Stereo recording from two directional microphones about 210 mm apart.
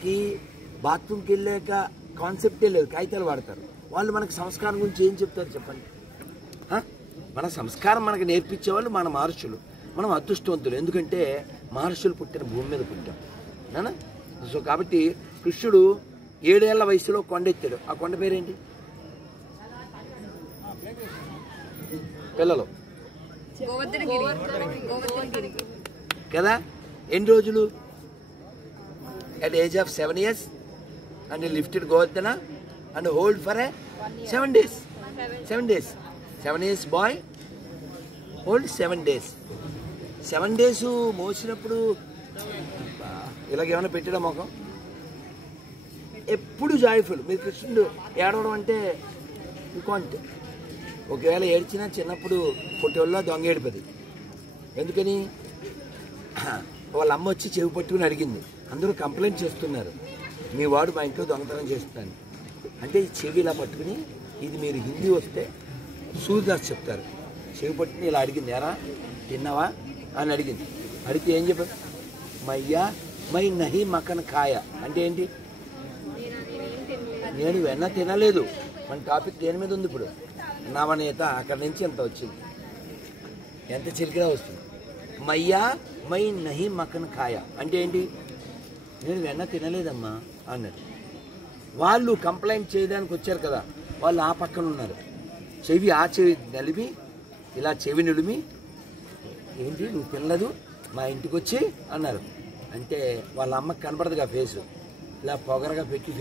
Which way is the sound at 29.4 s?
Centre (ahead or behind).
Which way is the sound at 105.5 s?
10° right (ahead or behind).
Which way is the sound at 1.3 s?
20° right (ahead or behind).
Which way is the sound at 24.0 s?
25° right (ahead or behind).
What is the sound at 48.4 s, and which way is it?
Speech, 15° right (ahead or behind).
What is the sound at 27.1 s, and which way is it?
A man's voice, 5° left (ahead or behind).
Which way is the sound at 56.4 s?
15° right (ahead or behind).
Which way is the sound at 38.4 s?
Centre (ahead or behind).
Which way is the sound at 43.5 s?
10° right (ahead or behind).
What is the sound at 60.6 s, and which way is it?
Speech, 15° right (ahead or behind).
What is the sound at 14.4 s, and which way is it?
A man's voice, centre (ahead or behind).